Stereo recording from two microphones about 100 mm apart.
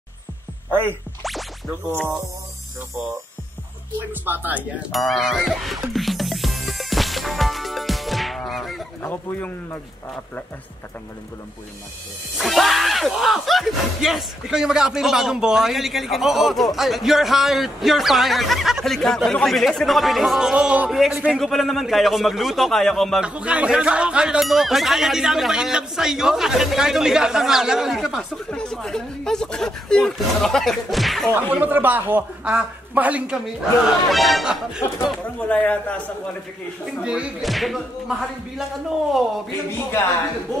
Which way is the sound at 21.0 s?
5° right (ahead or behind).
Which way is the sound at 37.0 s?
5° right (ahead or behind).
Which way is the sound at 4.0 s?
20° right (ahead or behind).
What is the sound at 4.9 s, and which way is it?
Music, centre (ahead or behind).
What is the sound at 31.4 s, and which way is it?
A man's voice, 15° right (ahead or behind).